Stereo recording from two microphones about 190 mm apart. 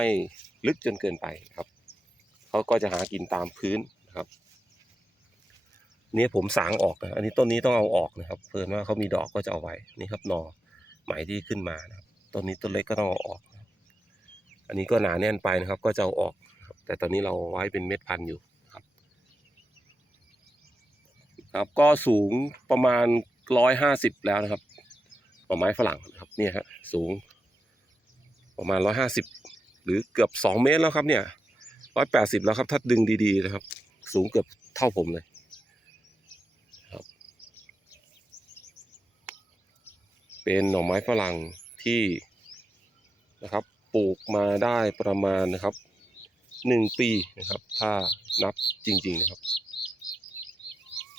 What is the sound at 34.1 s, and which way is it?
Speech, 15° left (ahead or behind).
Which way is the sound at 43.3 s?
Centre (ahead or behind).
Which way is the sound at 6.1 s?
5° left (ahead or behind).